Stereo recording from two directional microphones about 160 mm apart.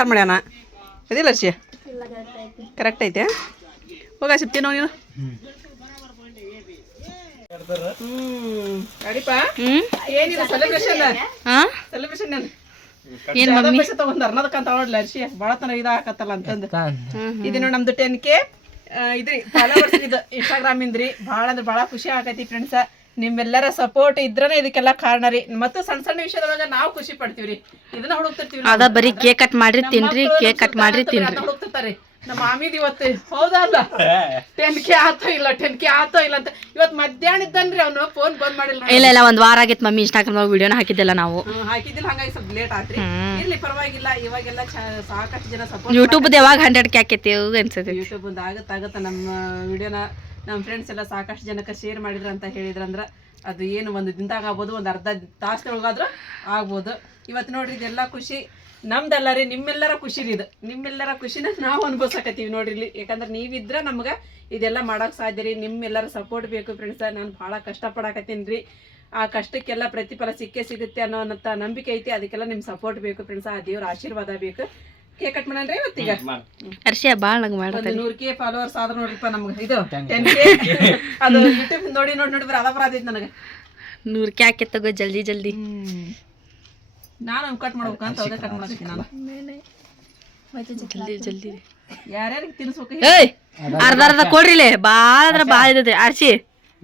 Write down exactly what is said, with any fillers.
ಮಾಡ್ಯಾನ ಅದಿಲ್ಲ ಅರ್ಷಿ ಕರೆಕ್ಟ್ ಐತೆ ಹೋಗ ಸಿಗ್ತೀನೋ ನೀನು ಏನ್ ಮಮ್ಮಿ ತಗೊಂಡ್ ನೋಡ್ಲ ಅರ್ಷಿ ಬಾಳ ತನ ಇದ ಹಾಕತ್ತಲ್ಲ ಅಂತಂದು ಇದು ನಮ್ದು ಟೆನ್ ಕೆ ಇದ್ರಿ ಫಾಲೋವರ್ಸ್ ಇದು ಇನ್ಸ್ಟಾಗ್ರಾಮ್ ಇಂದ್ರಿ ಭಾಳ ಅಂದ್ರೆ ಭಾಳ ಖುಷಿ ಆಗೈತಿ ಫ್ರೆಂಡ್ಸ್ ನಿಮ್ಮೆಲ್ಲರ ಸಪೋರ್ಟ್ ಇದ್ರನೇ ಇದಕ್ಕೆಲ್ಲ ಕಾರಣ ರೀ ಮತ್ತು ಸಣ್ಣ ಸಣ್ಣ ವಿಷಯದೊಳಗ ನಾವು ಖುಷಿ ಪಡ್ತೀವ್ರಿ ಇದನ್ನ ಹುಡುಕ್ತಿರ್ತೀವಿ ಅದ ಬರೀ ಕೇಕ್ ಕಟ್ ಮಾಡ್ರಿ ತಿನ್ರಿ ಕೇಕ್ ಕಟ್ ಮಾಡ್ರಿ ತಿನ್ರಿ ಹುಡುಕ್ತಿರ್ತಾರಿ ನಮ್ಮ ಮಾಮಿದ್ ಇವತ್ತು ಹೌದಾ ಅಲ್ಲ ಟೆನ್ ಕೆ ಆತೋ ಇಲ್ಲ ಟೆನ್ ಕೆ ಆತೋ ಇಲ್ಲ ಅಂತ ಇವತ್ತು ಮಧ್ಯಾಹ್ನ ಇದ್ದನ್ರಿ ಅವ್ನು ಫೋನ್ ಬಂದ್ ಮಾಡಿಲ್ಲ ಇಲ್ಲ ಇಲ್ಲ ಒಂದ್ ವಾರ ಆಗಿತ್ತು ಮಮ್ಮಿ ಇನ್ಸ್ಟಾಗ್ರಾಮ್ ವಿಡಿಯೋನ ಹಾಕಿದ್ದಿಲ್ಲ ನಾವು ಹಾಕಿದ್ದಿಲ್ಲ ಹಂಗಾಗಿ ಸ್ವಲ್ಪ ಲೇಟ್ ಆತ್ರಿ ಇರ್ಲಿ ಪರವಾಗಿಲ್ಲ ಇವಾಗೆಲ್ಲ ಸಾಕಷ್ಟು ಜನ ಸಪೋರ್ಟ್ ಯೂಟ್ಯೂಬ್ ಯಾವಾಗ ಹಂಡ್ರೆಡ್ ಕೆ ಆಕೈತಿ ಅನ್ಸುತ್ತೆ ಯೂಟ್ಯೂಬ್ ಒಂದು ಆಗತ್ತ ಆಗತ್ತ ನಮ್ಮ ವಿಡಿಯೋನ ನಮ್ಮ ಫ್ರೆಂಡ್ಸ್ ಎಲ್ಲ ಸಾಕಷ್ಟು ಜನಕ್ಕೆ ಶೇರ್ ಮಾಡಿದ್ರ ಅಂತ ಹೇಳಿದ್ರಂದ್ರ ಅದು ಏನು ಒಂದು ದಿನದಾಗ ಆಗ್ಬೋದು ಒಂದು ಅರ್ಧ ತಾಸಿನೊಳಗಾದ್ರೂ ಆಗ್ಬೋದು ಇವತ್ತು ನೋಡ್ರಿ ಇದೆಲ್ಲ ಖುಷಿ ನಮ್ದಲ್ಲ ರೀ ನಿಮ್ಮೆಲ್ಲರ ಖುಷಿ ರೀ ಇದು ನಿಮ್ಮೆಲ್ಲರ ಖುಷಿನ ನಾವು ಅನುಭವಿಸಕತ್ತೀವಿ ನೋಡ್ರಿ ಯಾಕಂದ್ರೆ ನೀವಿದ್ರೆ ನಮ್ಗೆ ಇದೆಲ್ಲ ಮಾಡೋಕೆ ಸಾಧ್ಯ ರೀ ನಿಮ್ಮೆಲ್ಲರ ಸಪೋರ್ಟ್ ಬೇಕು ಫ್ರೆಂಡ್ಸ ನಾನು ಭಾಳ ಕಷ್ಟಪಡಕತ್ತೀನಿ ರೀ ಆ ಕಷ್ಟಕ್ಕೆಲ್ಲ ಪ್ರತಿಫಲ ಸಿಕ್ಕೇ ಸಿಗುತ್ತೆ ಅನ್ನೋ ಅನ್ನೋಂಥ ನಂಬಿಕೆ ಐತಿ ಅದಕ್ಕೆಲ್ಲ ನಿಮ್ಮ ಸಪೋರ್ಟ್ ಬೇಕು ಫ್ರೆಂಡ್ಸ ಆ ದೇವ್ರ ಆಶೀರ್ವಾದ ಬೇಕು ಕೇಕ್ ಕಟ್ ಮಾಡೋಣ್ರಿ ಇವತ್ತೀಗ ಹರ್ಷಿಯ ಭಾಳ ನಂಗೆ ಮಾಡ್ತಾರೆ ನೂರು ಕೆ ಫಾಲೋವರ್ಸ್ ಆದ್ರೆ ನೋಡ್ರಿಪ್ಪ ನಮ್ಗೆ ಇದು ಟೆನ್ ಕೆ ಅದು ಯೂಟ್ಯೂಬ್ ನೋಡಿ ನೋಡಿ ನೋಡಿ ಅದ ಬರತೈತಿ ನನಗೆ ನೂರು ಕೆ ಹಾಕಿ ತಗೋ ಜಲ್ದಿ ಜಲ್ದಿ ನಾನು ಕಟ್ ಮಾಡ್ಬೇಕಂತ ಅದೇ ಕಟ್ ಮಾಡ್ತೀನಿ ನಾನು ಜಲ್ದಿ ಜಲ್ದಿ ಯಾರ್ಯಾರಿಗೆ ತಿನ್ಸ್ಬೇಕು ಅರ್ಧ ಅರ್ಧ ಕೊಡ್ರಿಲೆ ಭಾಳ ಅಂದ್ರೆ ಭಾಳ ಇರ್ತೈತಿ ಆರ್ಸಿ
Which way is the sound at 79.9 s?
5° right (ahead or behind).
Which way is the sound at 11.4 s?
Centre (ahead or behind).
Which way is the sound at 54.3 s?
15° left (ahead or behind).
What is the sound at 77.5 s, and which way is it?
Speech, 5° left (ahead or behind).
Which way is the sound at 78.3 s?
25° left (ahead or behind).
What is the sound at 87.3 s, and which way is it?
Speech, 10° left (ahead or behind).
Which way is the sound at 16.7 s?
15° right (ahead or behind).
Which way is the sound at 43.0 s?
Centre (ahead or behind).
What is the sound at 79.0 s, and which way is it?
Speech, 5° left (ahead or behind).